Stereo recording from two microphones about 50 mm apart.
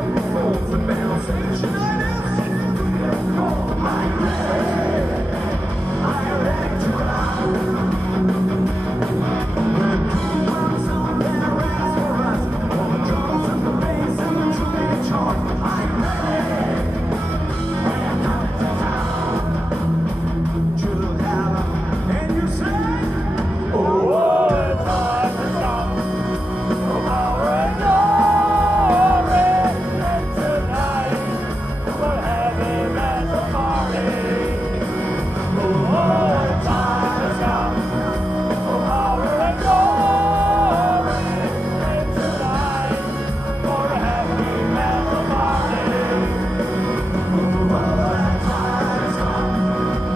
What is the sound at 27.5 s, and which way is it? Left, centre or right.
Music, right.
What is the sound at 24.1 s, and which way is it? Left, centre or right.
Music, right.